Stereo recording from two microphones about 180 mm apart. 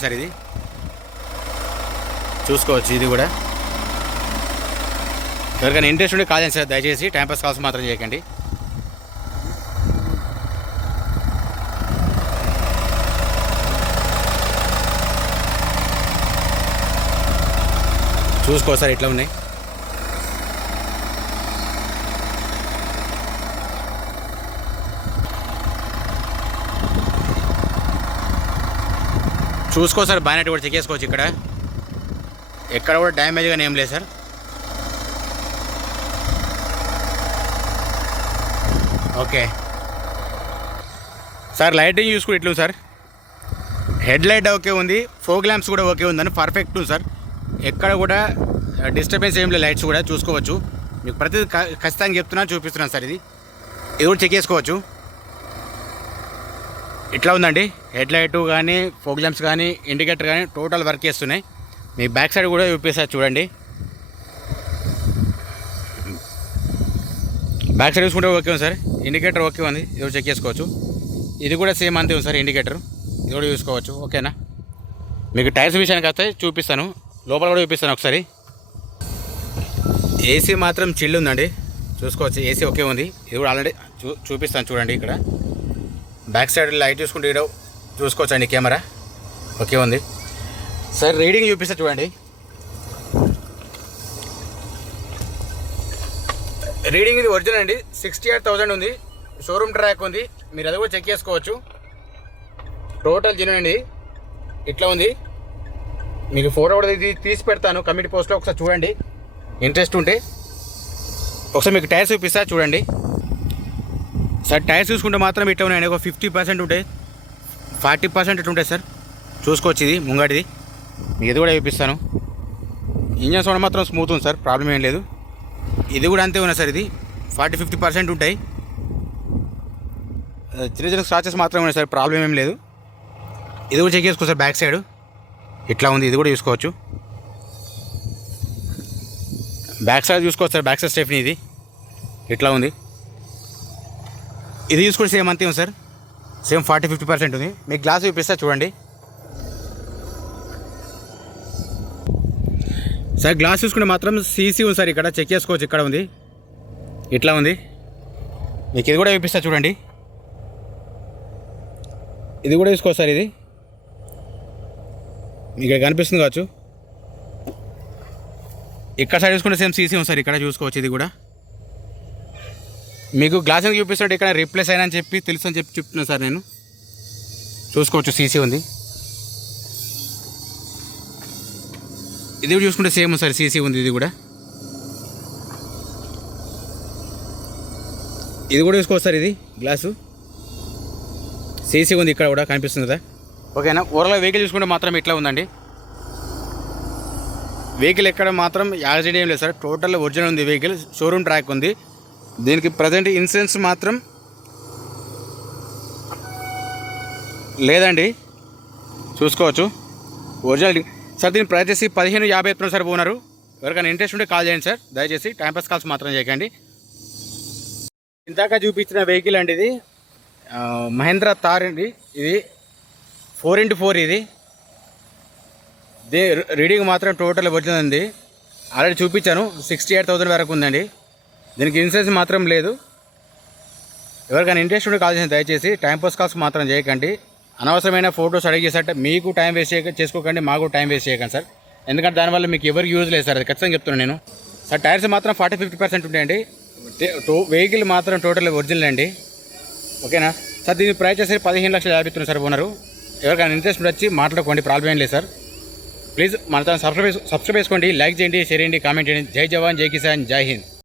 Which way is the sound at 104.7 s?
40° left (ahead or behind).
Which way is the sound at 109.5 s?
30° left (ahead or behind).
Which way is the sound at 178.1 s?
15° left (ahead or behind).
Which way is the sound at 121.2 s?
20° left (ahead or behind).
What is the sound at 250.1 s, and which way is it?
A man's voice, 5° left (ahead or behind).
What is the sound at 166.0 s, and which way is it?
Speech, centre (ahead or behind).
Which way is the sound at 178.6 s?
70° left (ahead or behind).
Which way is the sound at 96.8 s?
15° left (ahead or behind).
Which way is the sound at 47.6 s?
5° right (ahead or behind).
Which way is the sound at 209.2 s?
10° left (ahead or behind).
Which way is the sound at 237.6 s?
5° left (ahead or behind).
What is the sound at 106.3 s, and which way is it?
Speech, 40° left (ahead or behind).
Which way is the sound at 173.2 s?
10° left (ahead or behind).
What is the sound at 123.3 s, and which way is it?
Speech, 10° left (ahead or behind).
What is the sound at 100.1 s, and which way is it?
Speech, 35° left (ahead or behind).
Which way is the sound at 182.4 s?
Centre (ahead or behind).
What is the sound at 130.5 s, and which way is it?
Speech, 20° left (ahead or behind).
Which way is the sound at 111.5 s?
Centre (ahead or behind).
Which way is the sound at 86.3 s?
Centre (ahead or behind).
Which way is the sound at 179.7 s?
45° left (ahead or behind).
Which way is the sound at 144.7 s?
5° right (ahead or behind).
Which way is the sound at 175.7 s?
20° right (ahead or behind).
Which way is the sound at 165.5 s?
5° right (ahead or behind).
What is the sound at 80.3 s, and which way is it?
Speech, centre (ahead or behind).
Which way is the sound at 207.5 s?
10° left (ahead or behind).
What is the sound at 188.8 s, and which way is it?
Speech, 10° right (ahead or behind).